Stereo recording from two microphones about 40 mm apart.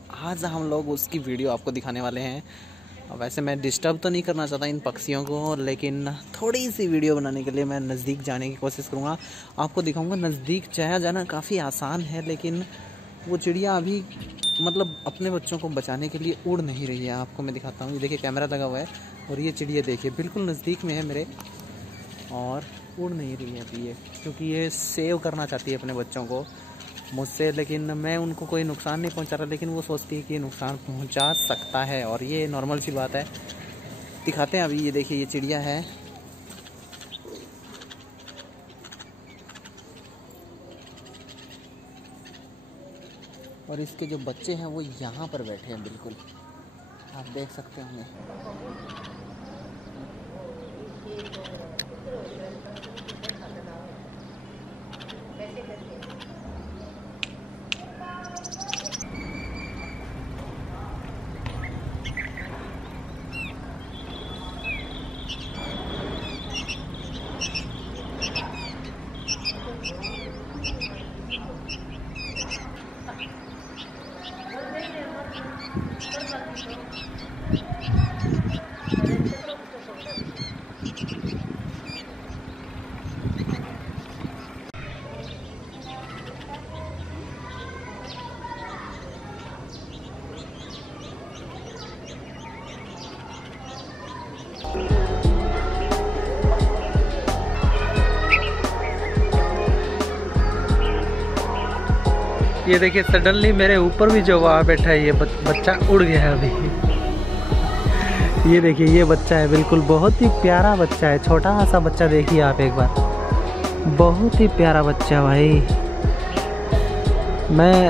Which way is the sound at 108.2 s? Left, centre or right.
Left.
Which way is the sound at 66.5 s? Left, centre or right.
Centre.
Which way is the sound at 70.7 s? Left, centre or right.
Centre.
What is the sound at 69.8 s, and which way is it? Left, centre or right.
Mouse, centre.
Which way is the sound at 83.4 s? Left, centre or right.
Centre.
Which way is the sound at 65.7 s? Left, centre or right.
Centre.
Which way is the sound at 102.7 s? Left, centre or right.
Centre.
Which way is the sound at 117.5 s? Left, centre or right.
Centre.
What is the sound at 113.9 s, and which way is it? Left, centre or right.
Speech, centre.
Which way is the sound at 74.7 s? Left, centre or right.
Centre.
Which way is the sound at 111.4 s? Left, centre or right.
Left.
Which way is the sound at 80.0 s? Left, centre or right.
Centre.